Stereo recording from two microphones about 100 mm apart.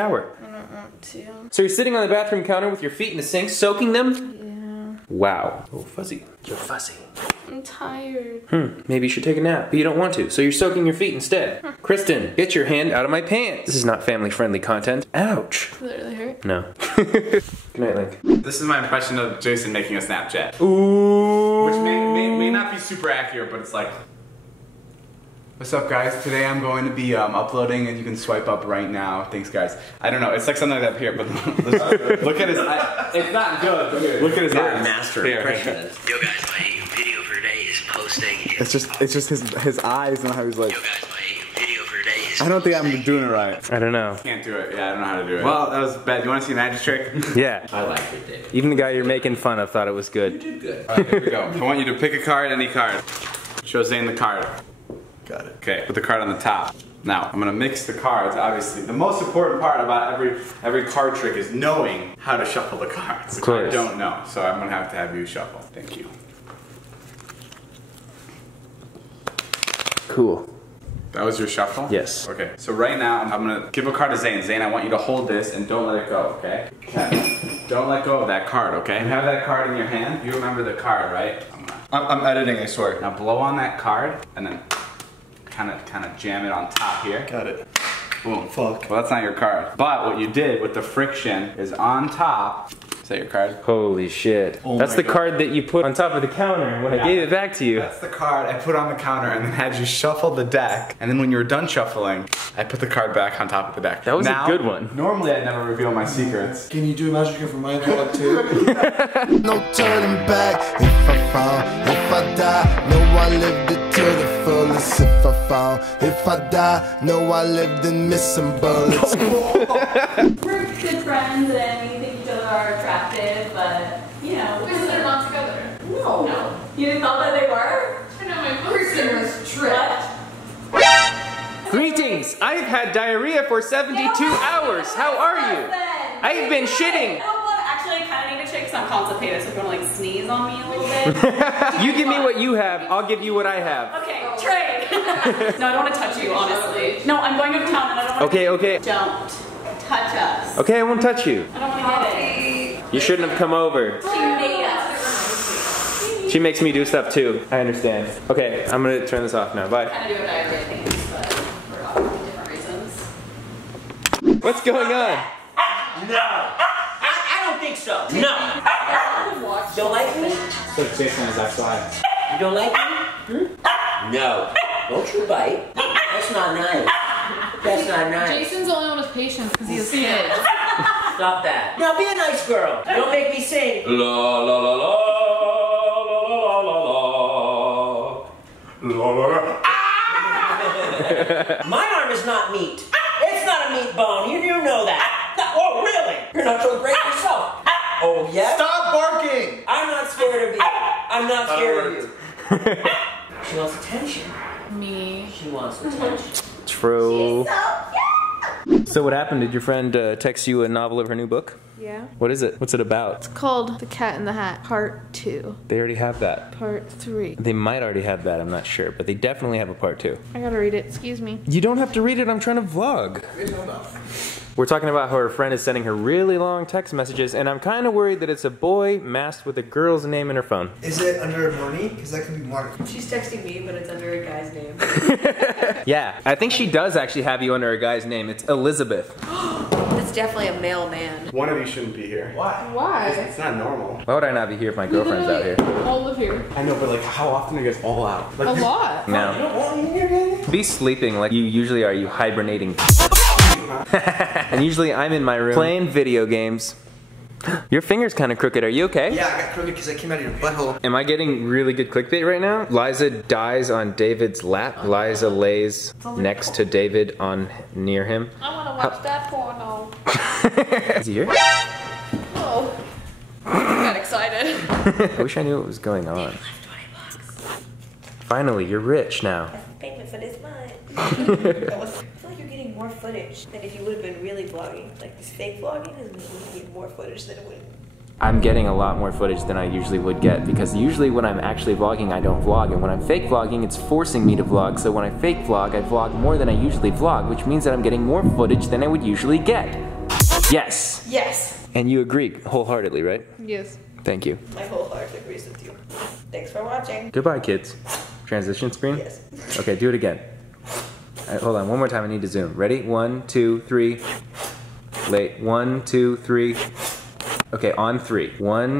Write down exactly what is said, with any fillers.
shower. I don't want to. So you're sitting on the bathroom counter with your feet in the sink, soaking them? Yeah. Wow. Oh, fuzzy. You're fuzzy. I'm tired. Hmm, maybe you should take a nap, but you don't want to, so you're soaking your feet instead. Huh. Kristen, get your hand out of my pants. This is not family-friendly content. Ouch. Does it really hurt? No. Good night, Link. This is my impression of Jason making a Snapchat. Ooh. Which may, may, may not be super accurate, but it's like... What's up, guys? Today I'm going to be um, uploading, and you can swipe up right now. Thanks, guys. I don't know. It's like something like that here, but look at his eye. It's not good. Look at his eyes. Master impression. Yo, guys, my video for today is posting. It's just, it's just his his eyes and how he's like. Yo, guys, my video for today is I don't think I'm doing it right. I don't know. Can't do it. Yeah, I don't know how to do it. Well, that was bad. You want to see a magic trick? Yeah. I like it, David. Even the guy you're making fun of thought it was good. You did good. All right, here we go. I want you to pick a card, any card. Show Zane the card. Got it. Okay, put the card on the top. Now, I'm gonna mix the cards, obviously. The most important part about every every card trick is knowing how to shuffle the cards. Of course. I don't know, so I'm gonna have to have you shuffle. Thank you. Cool. That was your shuffle? Yes. Okay, so right now, I'm gonna give a card to Zane. Zane, I want you to hold this and don't let it go, okay? Okay. Don't let go of that card, okay? You have that card in your hand. You remember the card, right? I'm, I'm editing, I swear. Now blow on that card, and then kind of kind of jam it on top here. Got it. Boom. Fuck. Well, that's not your card. But what you did with the friction is on top. Is that your card? Holy shit. Oh that's the God. card that you put on top of the counter when yeah. I gave it back to you. That's the card I put on the counter and then had you shuffle the deck. And then when you were done shuffling, I put the card back on top of the deck. That was now, a good one. Normally I'd never reveal my secrets. Can you do a magic trick for my vlog too? No turning back. If I fall, if I die, no I lived it to the fullest. If I fall, if I die, no I lived in missing bullets. We're good friends and we think each other are attractive, but you know. Because they're not together. No. No. You didn't thought that they were? I know my person was tricked. Greetings! I've had diarrhea for seventy-two hours. How are you? I've been shitting. Actually, I kind of need a check because I'm constipated, so if you want to like sneeze on me a little bit. You give me what you have, I'll give you what I have. Okay, trade. No, I don't want to touch you, honestly. No, I'm going out of town and I don't want okay, to Okay, okay. Don't touch us. Okay, I won't touch you. I don't want to get it. You shouldn't have come over. She made us. She makes me do stuff too. I understand. Okay, I'm going to turn this off now. Bye. I kind of do what I really think. What's going on? No. I, I don't think so. No. Don't like me? So Jason is outside. You don't like me? Hmm? No. Don't you bite. That's not nice. That's not nice. Jason's the only one with patience because he has kids. Stop that. Now be a nice girl. Don't make me sing. La la la la la la la la la la. My arm is not meat. It's not a meat bone. You do know that. Oh, really? You're not so great yourself. Oh, yeah? Stop barking! I'm not scared of you. I'm not scared of you. She wants attention. Me. She wants attention. True. She's so cute. So what happened? Did your friend uh, text you a novel of her new book? Yeah. What is it? What's it about? It's called The Cat in the Hat, Part two. They already have that. Part three. They might already have that, I'm not sure, but they definitely have a part two. I gotta read it, excuse me. You don't have to read it, I'm trying to vlog. We're talking about how her friend is sending her really long text messages, and I'm kind of worried that it's a boy masked with a girl's name in her phone. Is it under Marnie? Because that could be Mark. She's texting me, but it's under a guy's name. Yeah, I think she does actually have you under a guy's name. It's Elizabeth. It's definitely a male man. One of you shouldn't be here. Why? Why? It's not normal. Why would I not be here if my girlfriend's out here? All live here. I know, but like, how often are you guys all out? Like, a lot. No. You don't want me here, guys? Be sleeping like you usually are. You hibernating. And usually I'm in my room playing video games. Your finger's kind of crooked. Are you okay? Yeah, I got crooked because I came out of your butthole. Am I getting really good clickbait right now? Liza dies on David's lap. Liza lays next to David on near him. I want to watch How that porno. Is he here? Oh. I got excited. I wish I knew what was going on. David left twenty bucks. Finally, you're rich now. That's the payment for this month. I feel like you're getting more footage than if you would have been really vlogging. Like this fake vlogging is getting more footage than it would. I'm getting a lot more footage than I usually would get because usually when I'm actually vlogging, I don't vlog. And when I'm fake vlogging, it's forcing me to vlog. So when I fake vlog, I vlog more than I usually vlog, which means that I'm getting more footage than I would usually get. Yes. Yes. And you agree wholeheartedly, right? Yes. Thank you. My whole heart agrees with you. Thanks for watching. Goodbye, kids. Transition screen? Yes. Okay, do it again. All right, hold on, one more time, I need to zoom. Ready? One, two, three. Late. One, two, three. Okay, on three. One,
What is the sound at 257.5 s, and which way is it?
Speech, 15° left (ahead or behind).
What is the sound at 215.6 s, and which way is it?
Speech, 75° left (ahead or behind).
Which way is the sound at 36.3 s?
10° right (ahead or behind).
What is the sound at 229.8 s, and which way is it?
Speech, 30° left (ahead or behind).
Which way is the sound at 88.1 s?
15° right (ahead or behind).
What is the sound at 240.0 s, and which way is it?
Speech, centre (ahead or behind).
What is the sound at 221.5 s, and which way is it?
A man's voice, 70° left (ahead or behind).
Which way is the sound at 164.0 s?
Centre (ahead or behind).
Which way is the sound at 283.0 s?
20° right (ahead or behind).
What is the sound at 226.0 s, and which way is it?
Speech, 45° left (ahead or behind).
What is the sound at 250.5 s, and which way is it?
Speech, centre (ahead or behind).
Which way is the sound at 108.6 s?
15° left (ahead or behind).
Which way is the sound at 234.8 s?
20° left (ahead or behind).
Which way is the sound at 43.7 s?
15° left (ahead or behind).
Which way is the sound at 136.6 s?
5° left (ahead or behind).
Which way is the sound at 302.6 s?
70° left (ahead or behind).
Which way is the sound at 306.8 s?
Centre (ahead or behind).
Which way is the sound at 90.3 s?
Centre (ahead or behind).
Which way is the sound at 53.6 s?
15° right (ahead or behind).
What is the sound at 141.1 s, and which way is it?
A man's voice, 10° left (ahead or behind).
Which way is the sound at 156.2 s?
10° left (ahead or behind).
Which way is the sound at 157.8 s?
30° left (ahead or behind).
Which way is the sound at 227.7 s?
45° left (ahead or behind).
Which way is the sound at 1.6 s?
25° left (ahead or behind).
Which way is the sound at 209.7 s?
60° left (ahead or behind).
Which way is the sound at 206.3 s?
35° right (ahead or behind).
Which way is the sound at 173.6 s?
5° right (ahead or behind).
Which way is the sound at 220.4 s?
15° right (ahead or behind).